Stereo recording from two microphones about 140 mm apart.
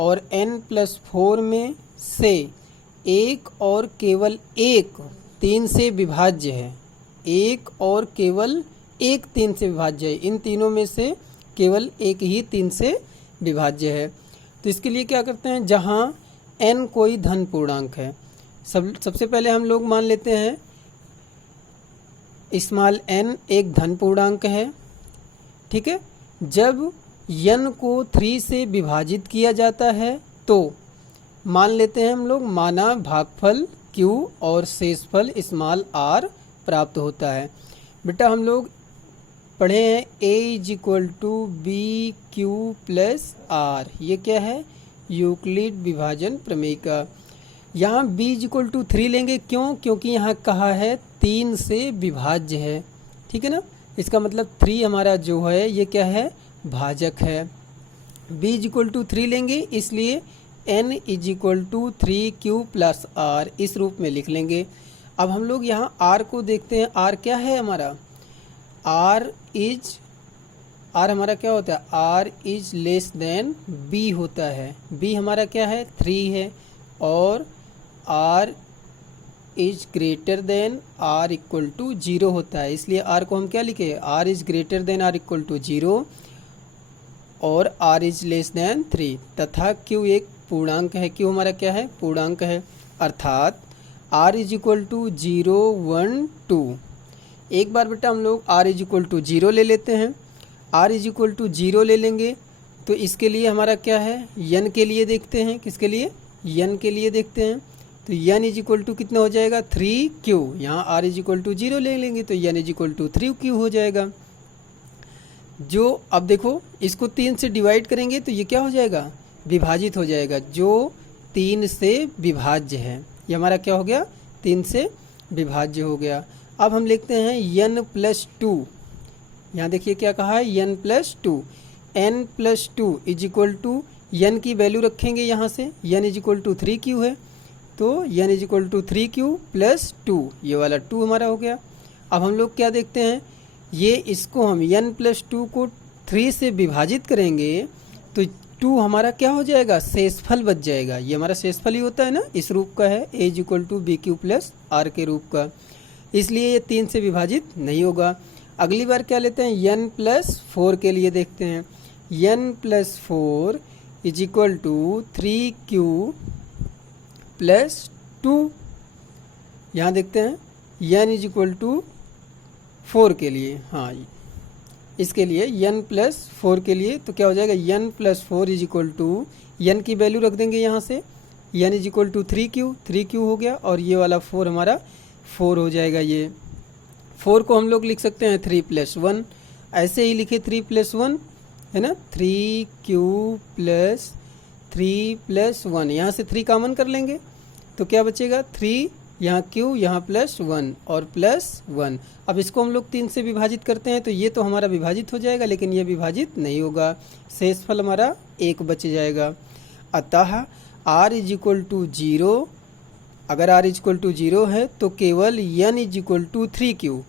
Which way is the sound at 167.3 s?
55° left (ahead or behind).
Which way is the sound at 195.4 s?
55° left (ahead or behind).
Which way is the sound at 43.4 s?
45° left (ahead or behind).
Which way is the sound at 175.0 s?
50° left (ahead or behind).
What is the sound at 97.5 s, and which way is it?
Speech, 50° left (ahead or behind).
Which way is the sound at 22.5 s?
45° left (ahead or behind).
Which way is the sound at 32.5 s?
45° left (ahead or behind).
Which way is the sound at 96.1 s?
35° left (ahead or behind).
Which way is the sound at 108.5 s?
55° left (ahead or behind).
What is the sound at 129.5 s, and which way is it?
Speech, 55° left (ahead or behind).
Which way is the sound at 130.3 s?
50° left (ahead or behind).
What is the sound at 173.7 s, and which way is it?
Speech, 55° left (ahead or behind).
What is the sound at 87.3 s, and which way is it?
Speech, 50° left (ahead or behind).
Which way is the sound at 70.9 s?
50° left (ahead or behind).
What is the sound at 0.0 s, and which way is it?
Speech, 40° left (ahead or behind).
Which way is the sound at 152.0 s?
55° left (ahead or behind).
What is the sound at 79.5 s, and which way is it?
Speech, 50° left (ahead or behind).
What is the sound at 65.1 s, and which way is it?
Speech, 50° left (ahead or behind).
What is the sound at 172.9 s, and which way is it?
Speech, 55° left (ahead or behind).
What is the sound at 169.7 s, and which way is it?
Speech, 55° left (ahead or behind).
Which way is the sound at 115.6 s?
55° left (ahead or behind).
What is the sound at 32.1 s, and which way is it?
Speech, 35° left (ahead or behind).